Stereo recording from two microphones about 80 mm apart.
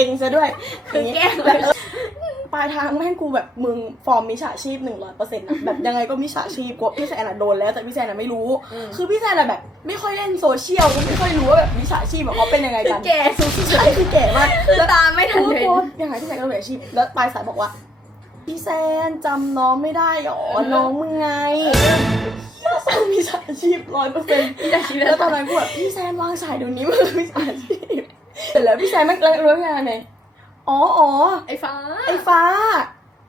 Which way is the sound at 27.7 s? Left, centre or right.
Right.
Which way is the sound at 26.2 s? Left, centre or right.
Right.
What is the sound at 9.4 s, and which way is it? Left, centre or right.
Speech, centre.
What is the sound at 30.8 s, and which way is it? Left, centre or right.
A woman's voice, right.